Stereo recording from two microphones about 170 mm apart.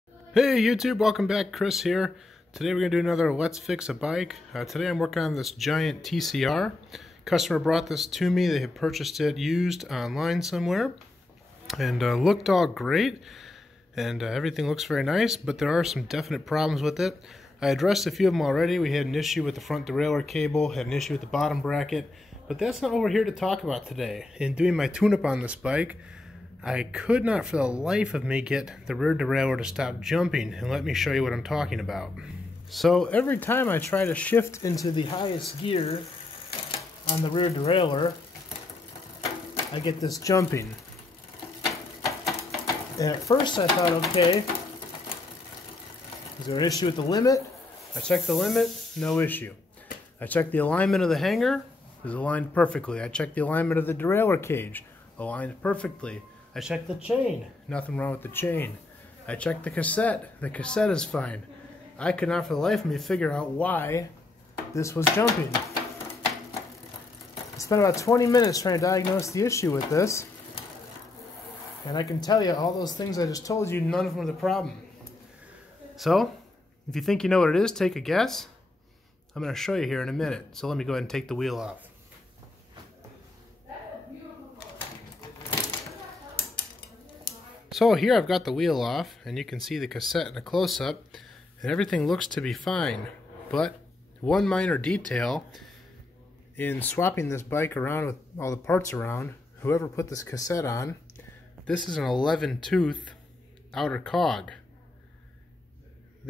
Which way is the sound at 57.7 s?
10° left (ahead or behind).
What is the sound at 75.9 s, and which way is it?
Speech, centre (ahead or behind).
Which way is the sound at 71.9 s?
25° left (ahead or behind).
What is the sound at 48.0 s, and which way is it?
Speech, 5° left (ahead or behind).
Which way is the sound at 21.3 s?
Centre (ahead or behind).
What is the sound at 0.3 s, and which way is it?
Speech, 5° right (ahead or behind).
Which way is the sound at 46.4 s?
25° left (ahead or behind).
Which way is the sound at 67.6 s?
20° left (ahead or behind).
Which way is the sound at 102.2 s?
Centre (ahead or behind).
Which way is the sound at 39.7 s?
25° left (ahead or behind).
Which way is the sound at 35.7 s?
35° left (ahead or behind).